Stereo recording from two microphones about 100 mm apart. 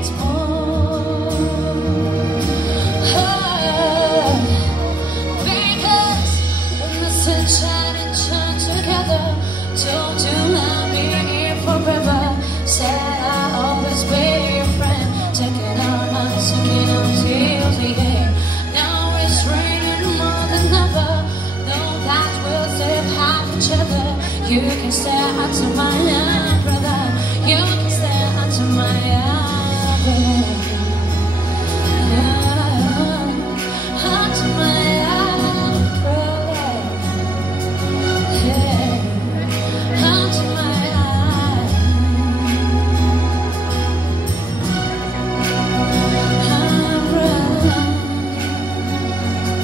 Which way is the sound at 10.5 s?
50° left (ahead or behind).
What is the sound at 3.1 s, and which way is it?
Music, 50° left (ahead or behind).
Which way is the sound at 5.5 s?
50° left (ahead or behind).